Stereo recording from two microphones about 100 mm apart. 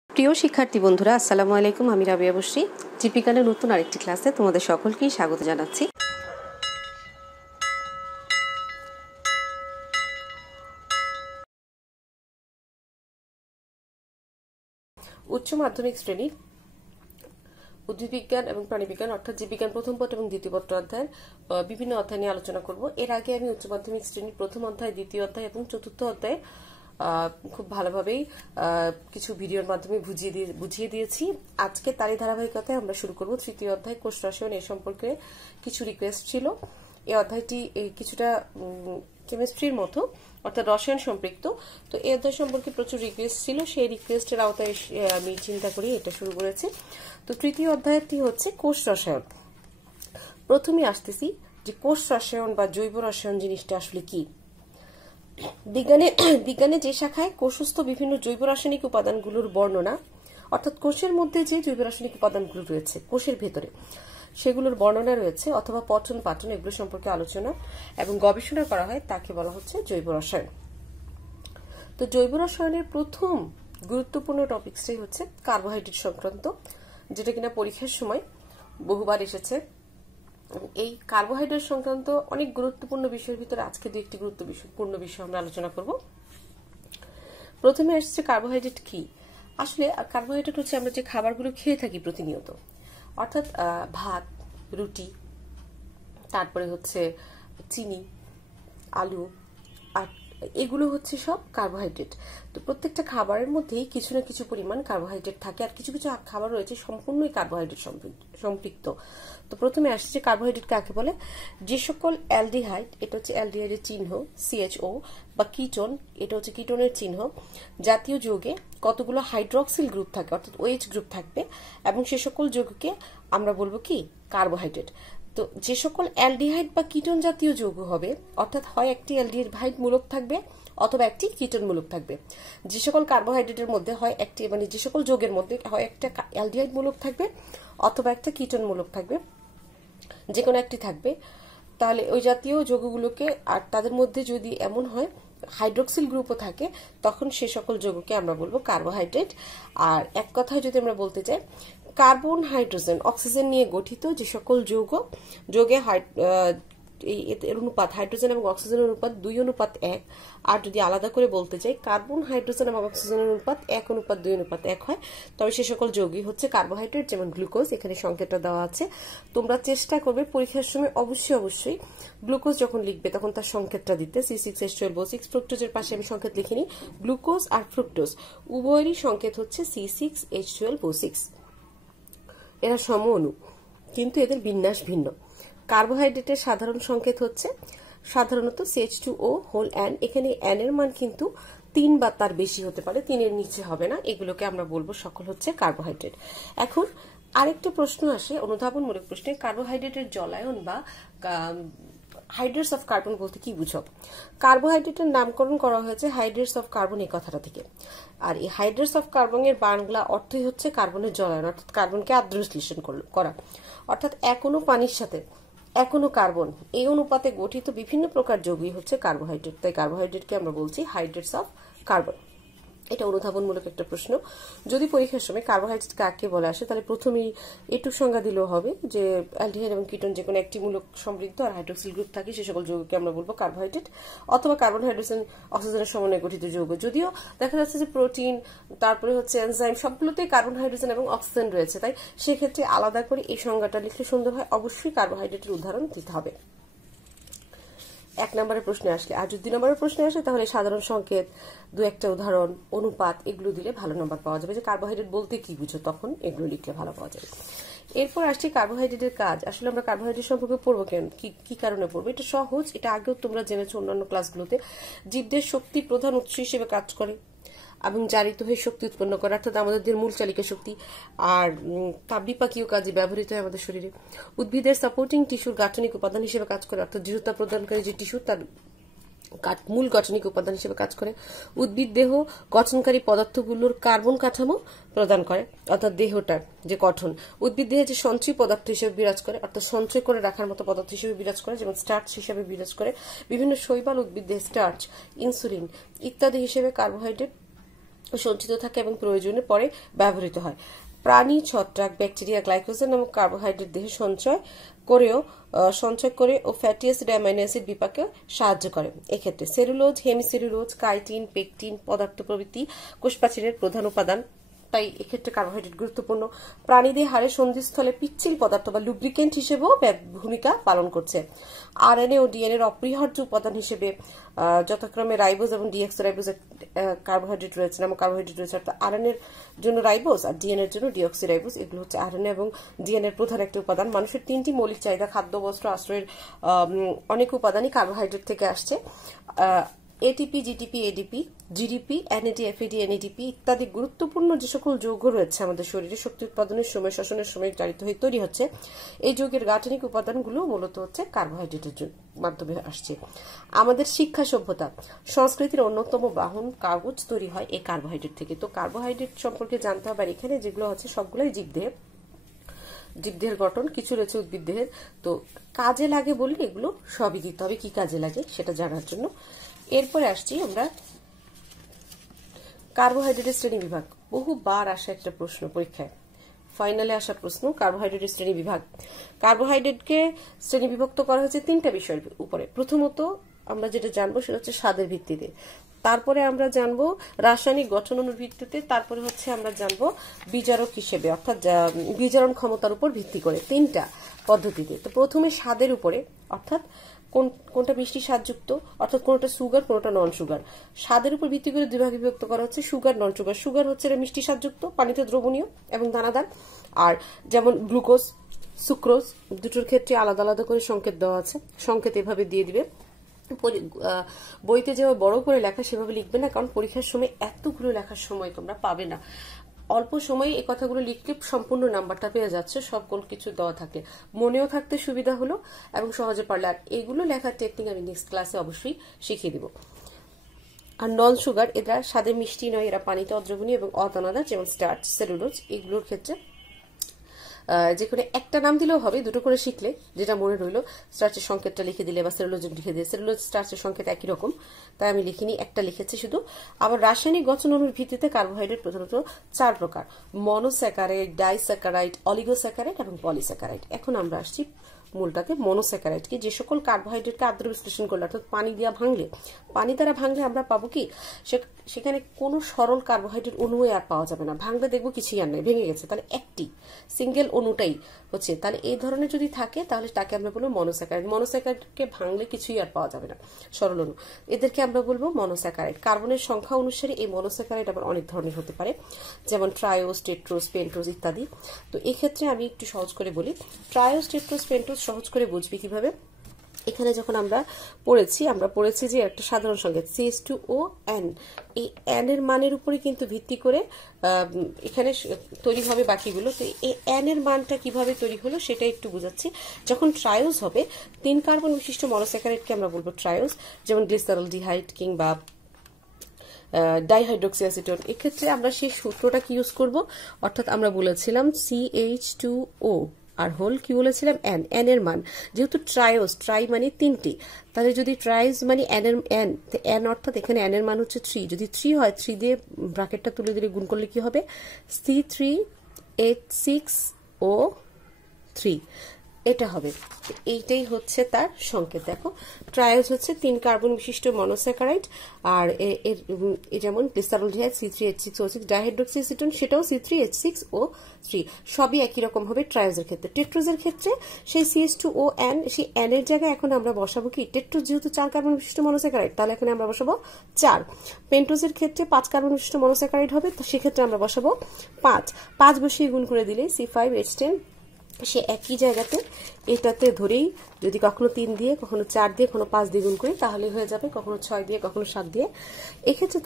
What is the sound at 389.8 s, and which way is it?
Speech, 35° right (ahead or behind).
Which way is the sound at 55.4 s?
60° right (ahead or behind).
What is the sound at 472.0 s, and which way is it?
A woman's voice, 40° right (ahead or behind).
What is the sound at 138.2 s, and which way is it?
Speech, 25° right (ahead or behind).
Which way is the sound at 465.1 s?
55° right (ahead or behind).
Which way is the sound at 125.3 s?
60° right (ahead or behind).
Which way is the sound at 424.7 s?
20° right (ahead or behind).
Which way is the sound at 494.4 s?
55° right (ahead or behind).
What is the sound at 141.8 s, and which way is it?
A woman's voice, 45° right (ahead or behind).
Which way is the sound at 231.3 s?
25° right (ahead or behind).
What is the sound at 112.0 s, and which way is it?
A woman's voice, 45° right (ahead or behind).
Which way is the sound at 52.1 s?
40° right (ahead or behind).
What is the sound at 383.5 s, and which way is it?
Speech, 50° right (ahead or behind).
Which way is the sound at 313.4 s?
20° right (ahead or behind).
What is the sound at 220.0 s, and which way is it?
A woman's voice, 40° right (ahead or behind).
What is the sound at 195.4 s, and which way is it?
A woman's voice, 25° right (ahead or behind).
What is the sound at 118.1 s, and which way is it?
A woman's voice, 50° right (ahead or behind).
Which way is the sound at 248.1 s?
30° right (ahead or behind).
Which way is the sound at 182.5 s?
30° right (ahead or behind).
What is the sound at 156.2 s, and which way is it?
Speech, 75° right (ahead or behind).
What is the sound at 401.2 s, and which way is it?
Speech, 45° right (ahead or behind).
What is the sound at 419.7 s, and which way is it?
Speech, 25° right (ahead or behind).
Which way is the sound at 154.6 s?
55° right (ahead or behind).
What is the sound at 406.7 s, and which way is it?
Speech, 45° right (ahead or behind).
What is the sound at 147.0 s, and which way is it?
A woman's voice, 65° right (ahead or behind).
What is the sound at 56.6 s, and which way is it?
A woman's voice, 50° right (ahead or behind).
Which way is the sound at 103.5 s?
20° right (ahead or behind).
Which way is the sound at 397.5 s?
45° right (ahead or behind).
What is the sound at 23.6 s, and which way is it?
Speech, 30° right (ahead or behind).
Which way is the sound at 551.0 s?
35° right (ahead or behind).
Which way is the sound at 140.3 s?
50° right (ahead or behind).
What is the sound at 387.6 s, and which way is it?
Speech, 15° right (ahead or behind).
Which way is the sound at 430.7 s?
35° right (ahead or behind).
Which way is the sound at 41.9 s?
70° right (ahead or behind).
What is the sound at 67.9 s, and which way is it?
A woman's voice, 5° right (ahead or behind).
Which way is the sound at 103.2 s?
35° right (ahead or behind).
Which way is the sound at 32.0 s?
40° right (ahead or behind).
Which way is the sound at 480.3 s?
30° right (ahead or behind).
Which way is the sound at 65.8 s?
25° right (ahead or behind).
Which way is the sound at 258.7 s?
25° right (ahead or behind).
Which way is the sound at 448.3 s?
30° right (ahead or behind).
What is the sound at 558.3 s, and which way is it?
Speech, 30° right (ahead or behind).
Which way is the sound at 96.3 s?
15° right (ahead or behind).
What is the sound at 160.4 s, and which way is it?
A woman's voice, 55° right (ahead or behind).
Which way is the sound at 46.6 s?
25° right (ahead or behind).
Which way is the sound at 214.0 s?
50° right (ahead or behind).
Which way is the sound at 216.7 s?
55° right (ahead or behind).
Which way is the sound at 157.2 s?
60° right (ahead or behind).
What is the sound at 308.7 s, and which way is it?
Speech, 50° right (ahead or behind).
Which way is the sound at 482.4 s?
75° right (ahead or behind).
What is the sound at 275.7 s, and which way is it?
Speech, 60° right (ahead or behind).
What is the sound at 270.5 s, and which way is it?
Speech, 50° right (ahead or behind).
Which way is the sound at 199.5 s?
20° right (ahead or behind).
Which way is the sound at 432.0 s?
90° right.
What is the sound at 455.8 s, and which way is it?
A woman's voice, 40° right (ahead or behind).